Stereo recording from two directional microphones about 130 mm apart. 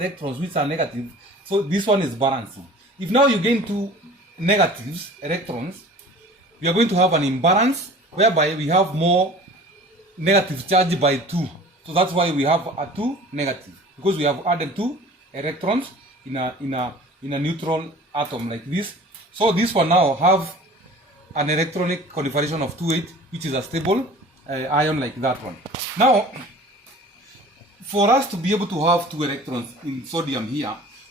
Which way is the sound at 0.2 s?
45° right (ahead or behind).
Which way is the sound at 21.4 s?
60° right (ahead or behind).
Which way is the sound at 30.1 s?
35° right (ahead or behind).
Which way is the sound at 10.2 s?
55° right (ahead or behind).